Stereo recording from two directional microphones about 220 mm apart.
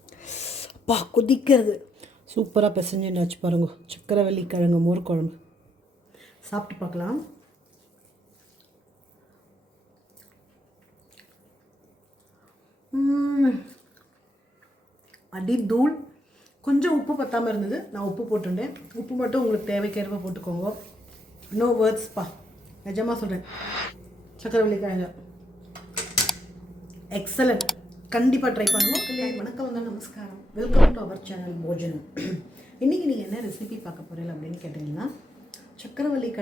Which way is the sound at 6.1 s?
Centre (ahead or behind).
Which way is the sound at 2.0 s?
30° right (ahead or behind).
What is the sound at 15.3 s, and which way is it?
Speech, centre (ahead or behind).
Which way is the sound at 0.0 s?
35° left (ahead or behind).